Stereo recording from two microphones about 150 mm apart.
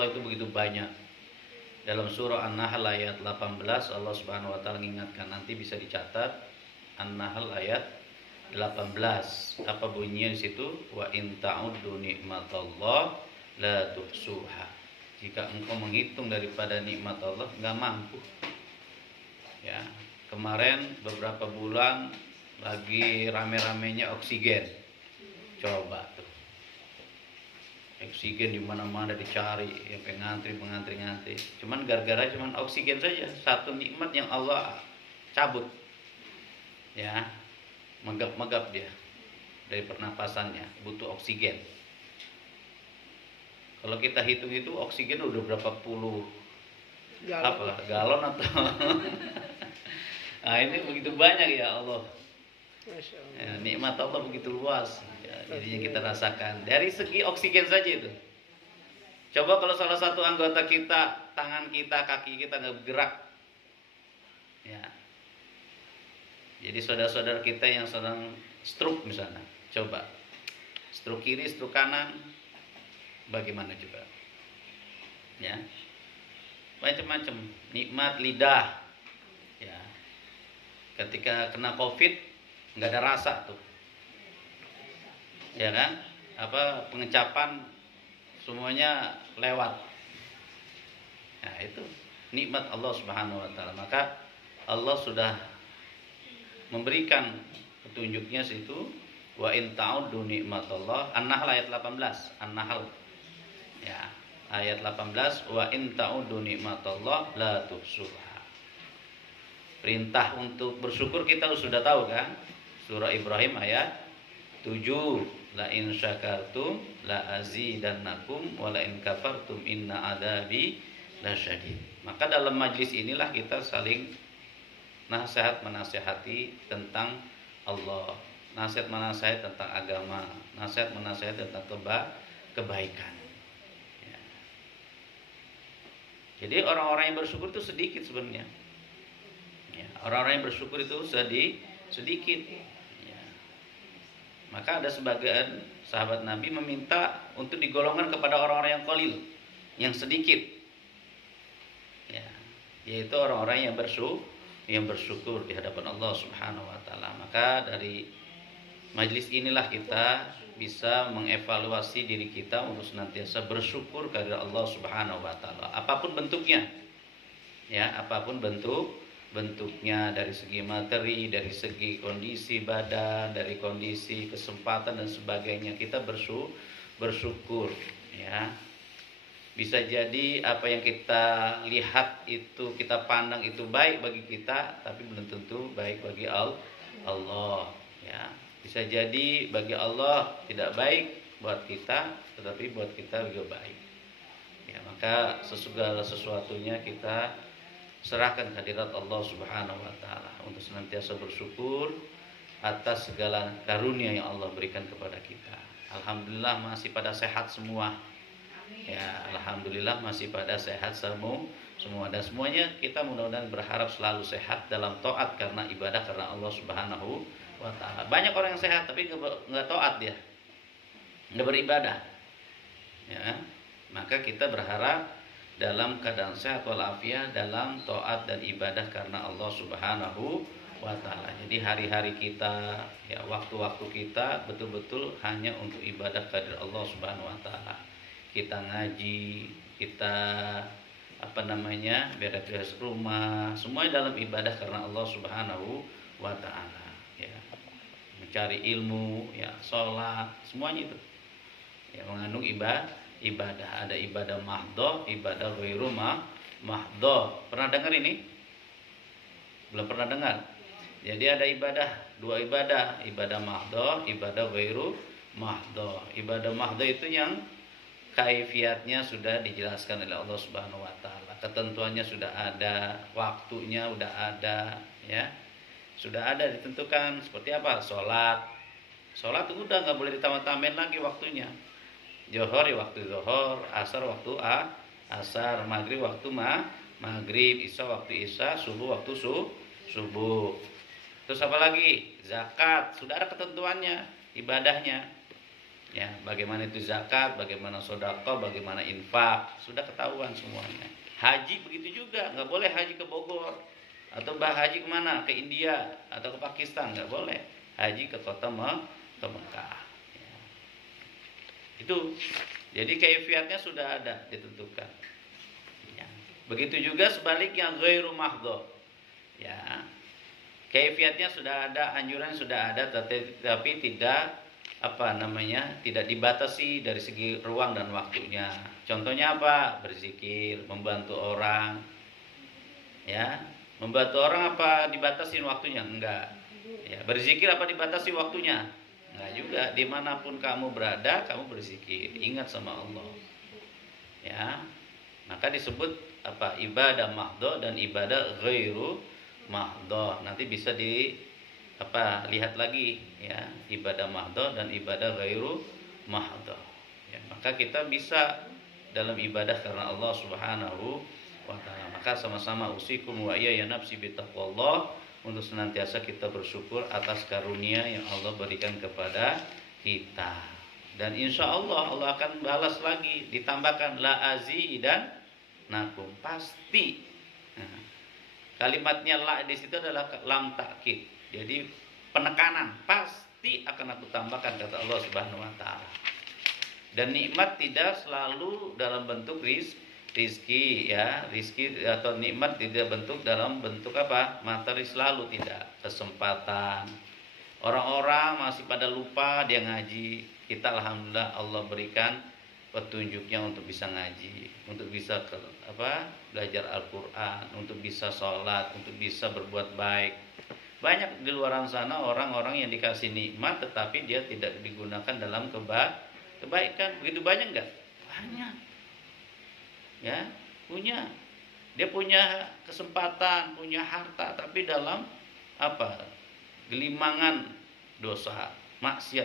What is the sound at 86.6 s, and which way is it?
A man's voice, 20° right (ahead or behind).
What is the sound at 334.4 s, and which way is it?
A man's voice, 20° right (ahead or behind).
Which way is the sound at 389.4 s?
20° right (ahead or behind).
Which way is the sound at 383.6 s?
25° left (ahead or behind).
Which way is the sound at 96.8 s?
20° right (ahead or behind).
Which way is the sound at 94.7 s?
20° right (ahead or behind).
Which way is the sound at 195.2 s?
20° right (ahead or behind).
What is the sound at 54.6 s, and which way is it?
A man's voice, 25° left (ahead or behind).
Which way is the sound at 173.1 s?
15° right (ahead or behind).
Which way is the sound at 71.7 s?
20° right (ahead or behind).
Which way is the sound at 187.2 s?
20° left (ahead or behind).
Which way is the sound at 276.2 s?
15° right (ahead or behind).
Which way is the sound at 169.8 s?
20° right (ahead or behind).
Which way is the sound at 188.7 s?
20° right (ahead or behind).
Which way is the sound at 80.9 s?
20° right (ahead or behind).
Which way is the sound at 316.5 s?
20° right (ahead or behind).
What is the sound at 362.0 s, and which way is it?
Speech, 20° right (ahead or behind).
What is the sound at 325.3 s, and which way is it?
A man's voice, 15° right (ahead or behind).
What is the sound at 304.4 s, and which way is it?
A man's voice, 20° right (ahead or behind).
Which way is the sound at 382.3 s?
20° right (ahead or behind).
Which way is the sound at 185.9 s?
20° right (ahead or behind).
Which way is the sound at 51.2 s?
25° right (ahead or behind).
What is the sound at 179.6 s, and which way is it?
A man's voice, 20° right (ahead or behind).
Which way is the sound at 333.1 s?
15° right (ahead or behind).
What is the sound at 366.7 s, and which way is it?
Speech, 25° left (ahead or behind).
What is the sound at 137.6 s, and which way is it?
Speech, 20° right (ahead or behind).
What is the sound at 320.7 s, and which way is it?
A man's voice, 20° right (ahead or behind).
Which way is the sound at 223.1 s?
15° right (ahead or behind).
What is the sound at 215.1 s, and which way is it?
A man's voice, 20° right (ahead or behind).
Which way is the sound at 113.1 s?
20° right (ahead or behind).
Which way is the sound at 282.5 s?
20° right (ahead or behind).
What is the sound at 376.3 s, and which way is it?
A woman's voice, 20° right (ahead or behind).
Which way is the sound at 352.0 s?
20° right (ahead or behind).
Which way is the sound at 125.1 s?
20° right (ahead or behind).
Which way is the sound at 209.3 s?
20° right (ahead or behind).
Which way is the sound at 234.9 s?
20° right (ahead or behind).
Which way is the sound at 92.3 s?
20° right (ahead or behind).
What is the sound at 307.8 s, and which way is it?
Speech, 20° right (ahead or behind).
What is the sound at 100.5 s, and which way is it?
Speech, 20° left (ahead or behind).